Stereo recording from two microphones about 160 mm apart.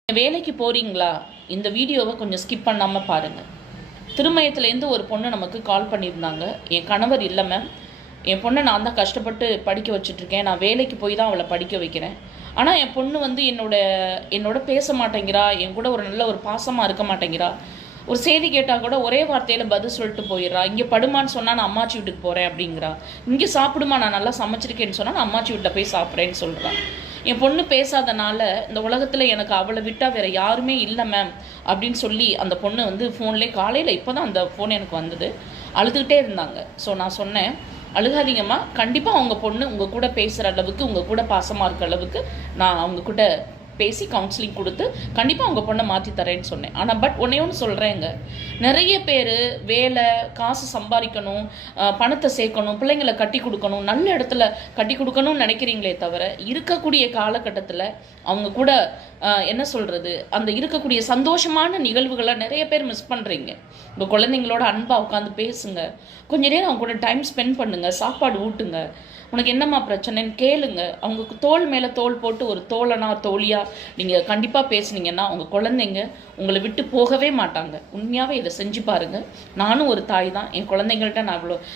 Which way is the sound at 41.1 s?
15° left (ahead or behind).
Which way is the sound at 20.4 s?
15° left (ahead or behind).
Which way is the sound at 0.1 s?
15° left (ahead or behind).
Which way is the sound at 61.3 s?
20° left (ahead or behind).